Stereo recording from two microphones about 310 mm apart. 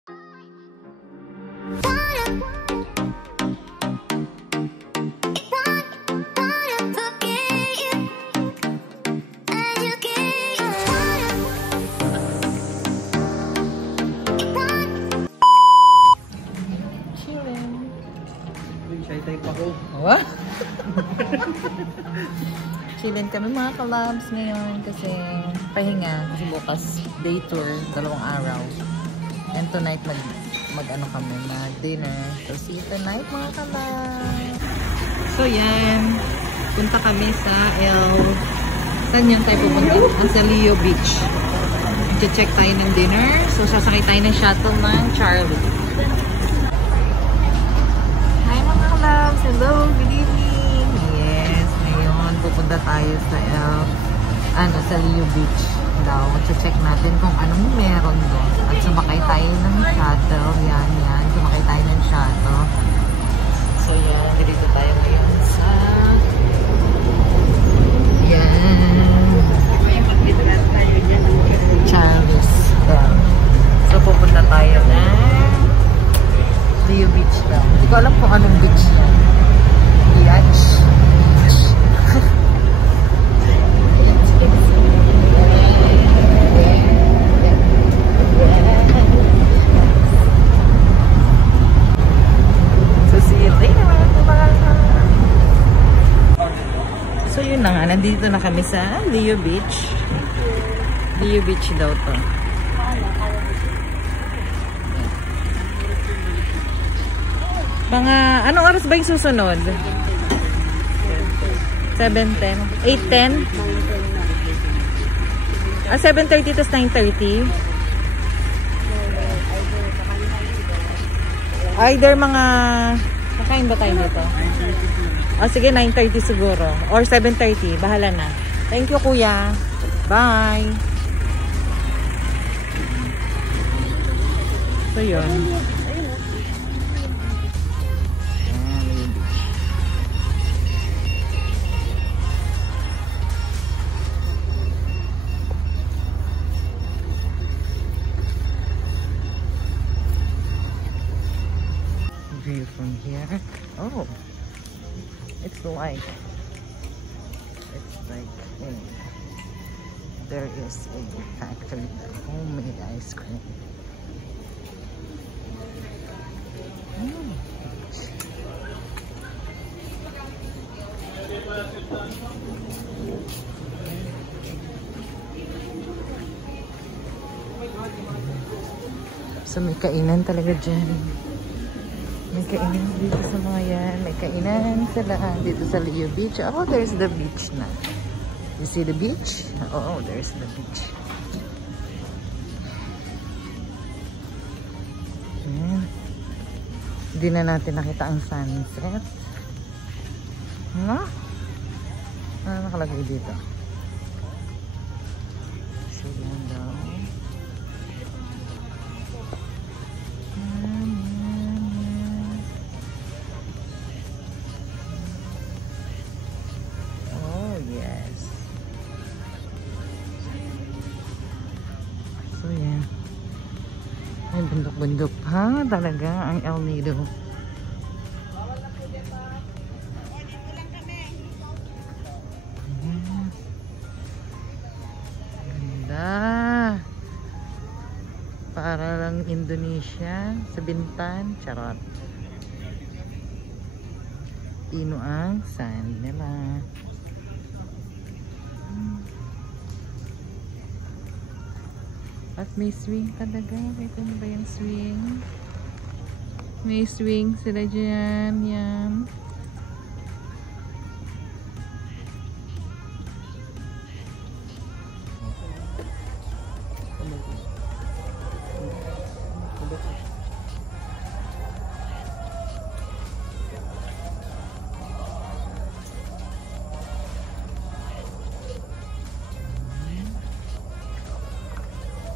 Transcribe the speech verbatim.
What? Chilling kami mga kalabs ngayon kasi pahinga kasi bukas day tour, dalawang araw. And tonight mag, mag ano kami, mag dinner. So see you tonight mga kalabs. So yan, punta kami sa El, saan yan tayo pupunta? Ansalillo Beach. Check tayo ng dinner. So sasakay tayo ng shuttle ng Charlie. Hello, good evening! Yes, ngayon pupunta tayo sa El, ano, sa Ansalillo Beach daw. Check natin kung anong meron doon. At sumakay tayo ng shuttle. Yan, yan. Sumakay tayo ng shuttle. So yan, dito tayo ngayon sa yan Charlie's El. So pupunta tayo na Ansalillo Beach daw. Hindi ko alam kung anong beach yan. Beach. So see you later. So yun na nga, nandito na kami sa Ansalillo Beach. Ansalillo Beach daw to. Mga, anong oras ba yung susunod? seven ten? eight ten? Ah, seven thirty to nine thirty? Either mga, kakain ba tayo dito? Ah, sige, nine thirty siguro. Or seven thirty, bahala na. Thank you, kuya. Bye! So, yun. View from here. Oh, it's like it's like a, there is a factory that homemade ice cream. Mm. So may kainan talaga dyan. May kainan dito sa mga yan. May kainan sila dito sa Ansalillo Beach. Oh, there's the beach na. You see the beach? Oh, there's the beach. Ayan. Hindi na natin nakita ang sunset. No? Ano nakalagay dito? So, yan daw. Ay, bundok-bundok ha, talaga ang El Nido. Ganda. Para lang Indonesia sa Bintan, charot. Ino ang sand nila. At may swing talaga. Ito na ba yung swing? May swing sila dyan. Yan.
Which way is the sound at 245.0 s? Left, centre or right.
Centre.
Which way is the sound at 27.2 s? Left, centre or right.
Centre.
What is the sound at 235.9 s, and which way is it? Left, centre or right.
Cattle, centre.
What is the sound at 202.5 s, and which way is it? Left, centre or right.
Speech, centre.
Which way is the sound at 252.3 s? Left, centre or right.
Centre.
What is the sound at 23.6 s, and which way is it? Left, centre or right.
Speech, centre.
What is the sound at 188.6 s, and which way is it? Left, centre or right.
Speech, centre.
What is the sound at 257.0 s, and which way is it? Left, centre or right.
Speech, centre.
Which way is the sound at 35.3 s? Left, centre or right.
Centre.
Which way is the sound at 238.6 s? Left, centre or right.
Centre.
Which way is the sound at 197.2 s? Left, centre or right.
Centre.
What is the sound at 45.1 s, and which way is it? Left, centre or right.
Vehicle, centre.